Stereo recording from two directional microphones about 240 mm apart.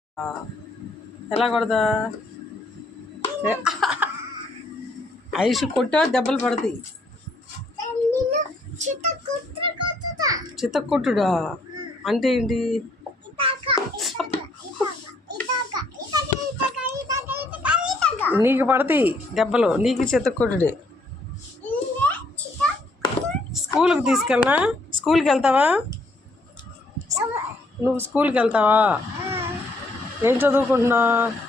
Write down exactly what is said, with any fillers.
ఎలా కొడదా ఐషు కొట్టా దెబ్బలు పడతాయి. చిత్త కొట్టుడా అంటే ఏంటి? నీకు పడతాయి దెబ్బలు, నీకు చిత్త కొట్టుడే. స్కూల్కి తీసుకెళ్ళనా? స్కూల్కి వెళ్తావా? నువ్వు స్కూల్కి వెళ్తావా? ఏం చదువుకుంటున్నా?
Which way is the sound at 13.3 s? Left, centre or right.
Right.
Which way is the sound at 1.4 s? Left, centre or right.
Centre.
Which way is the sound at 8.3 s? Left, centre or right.
Right.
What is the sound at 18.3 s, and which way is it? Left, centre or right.
Speech, centre.